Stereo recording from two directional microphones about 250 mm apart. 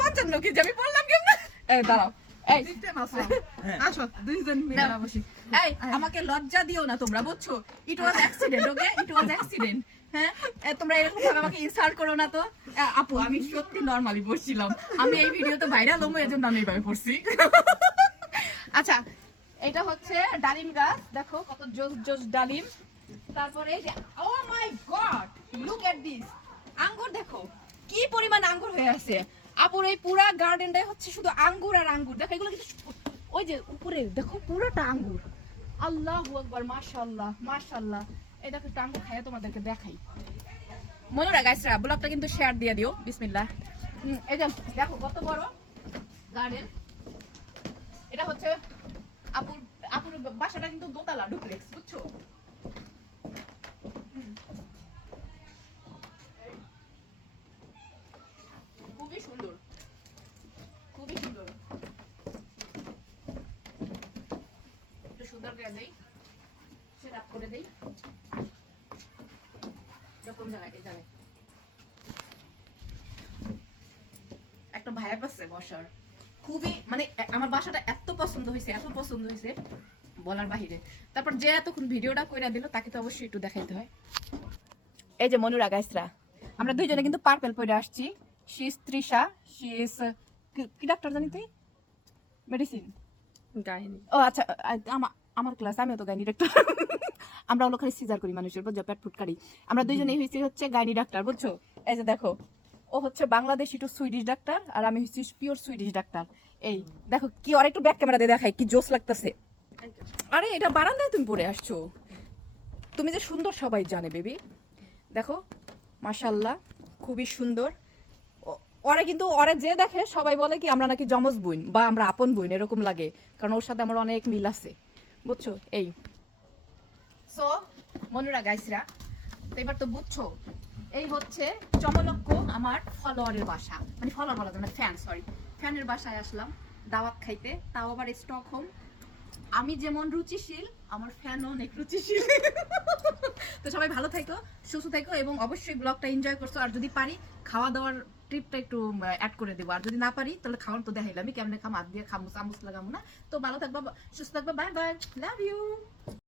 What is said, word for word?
পঞ্চান্ন কেজি আমি বললাম কেমনে? এই দাঁড়াও, এই আসো দুইজন মিলে বসি। এই আমাকে লজ্জা দিও না তোমরা, বুঝছো? ইট ওয়াজ অ্যাক্সিডেন্ট, ওকে? ইট ওয়াজ অ্যাক্সিডেন্ট। হ্যাঁ, তোমরা এরকম ভাবে আমাকে ইনসাল্ট করো না তো। আপু আমি সত্যি নরমালি বসছিলাম, আমি এই ভিডিওতে ভাইরাল হবো এজন্য আমি এইভাবে পড়ছি। আচ্ছা, এটা হচ্ছে ডালিম গাছ, দেখো কত জোস জোস ডালিম। তারপরে ও মাই গড, লুক এট দিস, আঙ্গুর দেখো কি পরিমাণ আঙ্গুর হয়ে আছে। আপুর এই পুরা গার্ডেনটাই হচ্ছে শুধু আঙ্গুর আর আঙ্গুর। দেখো এগুলো কিন্তু ওই যে উপরে দেখো পুরোটা আঙ্গুর। আল্লাহু আকবার, মাশাআল্লাহ মাশাআল্লাহ। এই দেখো একটা আঙ্গুর খাইয়া তোমাদেরকে দেখাই। মনোরা গাইসরা, ব্লগটা কিন্তু শেয়ার দিয়ে দিও। বিসমিল্লাহ। এই যে দেখো কত বড় গার্ডেন। এটা হচ্ছে আপুর আপুর বাসাটা কিন্তু দোতলা ডুপ্লেক্স, বুঝছো? খুবই সুন্দর, খুবই সুন্দর। একটু সুন্দর করে দেই, সেট আপ করে দেই। এরকম জায়গায় এই জায়গায় একটা ভাইয়া পাচ্ছে বসার। খুবই মানে আমার বাসাটা এত পছন্দ হয়েছে, এত পছন্দ হয়েছে বলার বাহিরে। তারপর যে এতক্ষণ ভিডিওটা কইরা দিল তাকে তো অবশ্যই একটু দেখাইতে হয়। এই যে মনুরা গাইসরা, আমরা দুইজনে কিন্তু পার্পল পরে আসছি। She is Trisha, she is কি ডাক্তার জানি তুই? Medicine gynae. ও আচ্ছা, আমার আমার ক্লাস, আমিও তো গাইনি ডাক্তার। আমরা হলো খালি সিজার করি মানুষের, বুঝছো? পেট ফুট কারি। আমরা দুইজনেই হয়েছি হচ্ছে গাইনি ডাক্তার, বুঝছো? এই যে দেখো, ও হচ্ছে বাংলাদেশি টু সুইডিশ ডাক্তার, আর আমি হচ্ছি পিওর সুইডিশ ডাক্তার। এই দেখো কি, আর একটু ব্যাক ক্যামেরা দিয়ে দেখাই কি জোস লাগতেছে। আরে এটা বারান্দায় তুমি পরে আসছো, তুমি যে সুন্দর সবাই জানে বেবি। দেখো মাশাআল্লাহ, খুবই সুন্দর। ওরা কিন্তু ওরা যে দেখে সবাই বলে কি আমরা নাকি যমজ বোন বা আমরা আপন বোন, এরকম লাগে, কারণ ওর সাথে আমার অনেক মিল আছে, বুঝছো? এই সো মনুরা গাইসরা, তো এবার তো বুঝছো এই হচ্ছে চমলক্ষ আমার ফলোয়ারের বাসা, মানে ফলোয়ার বলা যায় না, ফ্যান, সরি ফ্যানের বাসায় আসলাম দাওয়াত খাইতে, তাও আবার স্টকহোম। আমি যেমন রুচিশীল, আমার ফ্যানও অনেক রুচিশীল। তো সবাই ভালো থাকো, সুস্থ থাকো, এবং অবশ্যই ব্লগটা এনজয় করছো। আর যদি পারি খাওয়া দাওয়ার ট্রিপটা একটু অ্যাড করে দেবো, আর যদি না পারি তাহলে খাওয়ার তো দেখাইলাম আমি কেমনে খাম, হাত দিয়ে খামো, চামচ লাগাবো না। তো ভালো থাকবা, সুস্থ থাকবা, বাই বাই, লাভ ইউ।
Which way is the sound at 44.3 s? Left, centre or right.
Centre.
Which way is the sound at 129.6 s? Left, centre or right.
Centre.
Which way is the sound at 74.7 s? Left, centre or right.
Centre.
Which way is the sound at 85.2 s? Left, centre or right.
Centre.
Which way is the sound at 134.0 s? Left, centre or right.
Centre.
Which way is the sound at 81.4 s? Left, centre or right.
Centre.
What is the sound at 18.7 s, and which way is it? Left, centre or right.
A woman's voice, centre.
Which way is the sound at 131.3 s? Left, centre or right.
Centre.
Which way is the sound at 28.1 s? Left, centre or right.
Left.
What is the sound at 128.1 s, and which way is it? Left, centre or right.
A woman's voice, centre.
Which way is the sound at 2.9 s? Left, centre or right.
Centre.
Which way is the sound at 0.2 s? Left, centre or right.
Centre.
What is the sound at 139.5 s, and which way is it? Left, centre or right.
Speech, centre.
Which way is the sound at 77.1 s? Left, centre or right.
Centre.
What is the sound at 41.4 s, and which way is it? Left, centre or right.
A woman's voice, centre.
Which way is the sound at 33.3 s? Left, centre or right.
Left.